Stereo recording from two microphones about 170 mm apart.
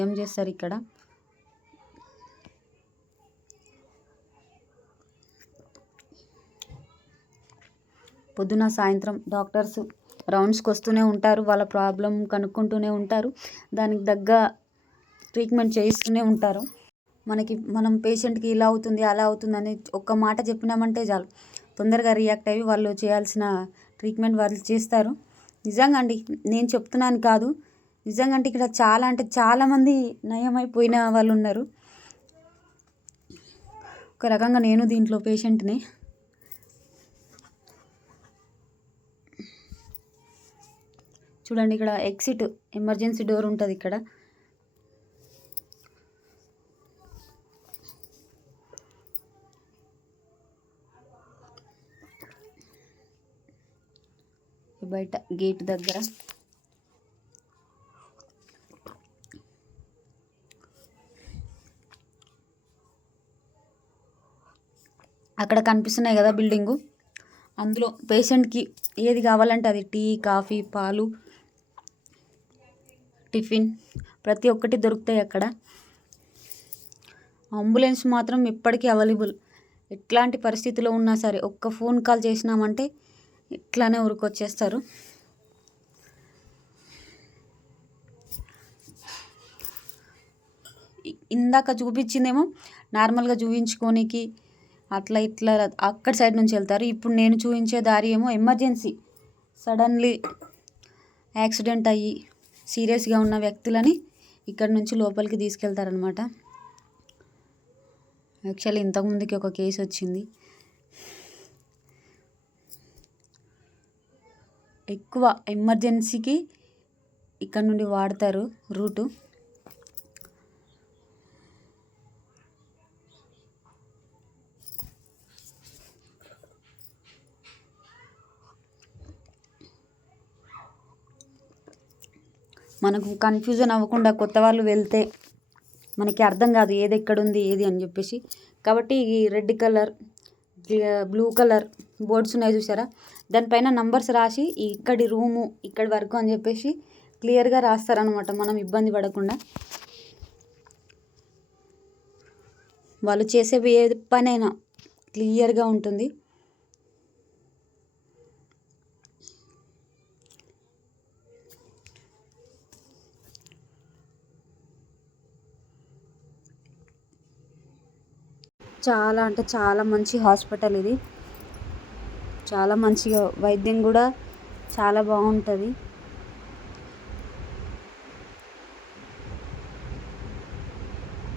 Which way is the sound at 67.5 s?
30° left (ahead or behind).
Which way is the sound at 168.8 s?
20° left (ahead or behind).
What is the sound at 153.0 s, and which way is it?
A woman's voice, centre (ahead or behind).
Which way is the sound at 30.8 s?
5° left (ahead or behind).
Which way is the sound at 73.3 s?
5° left (ahead or behind).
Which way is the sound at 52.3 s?
5° right (ahead or behind).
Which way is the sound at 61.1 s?
10° right (ahead or behind).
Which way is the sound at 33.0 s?
10° left (ahead or behind).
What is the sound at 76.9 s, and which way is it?
Speech, 5° right (ahead or behind).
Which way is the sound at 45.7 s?
10° right (ahead or behind).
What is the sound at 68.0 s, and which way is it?
Speech, 20° left (ahead or behind).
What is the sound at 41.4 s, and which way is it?
A woman's voice, 5° left (ahead or behind).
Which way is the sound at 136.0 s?
10° left (ahead or behind).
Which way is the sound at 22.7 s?
15° left (ahead or behind).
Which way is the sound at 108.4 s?
5° right (ahead or behind).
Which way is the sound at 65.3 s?
Centre (ahead or behind).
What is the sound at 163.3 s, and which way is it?
Biting, centre (ahead or behind).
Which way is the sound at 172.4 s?
20° left (ahead or behind).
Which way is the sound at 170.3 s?
10° left (ahead or behind).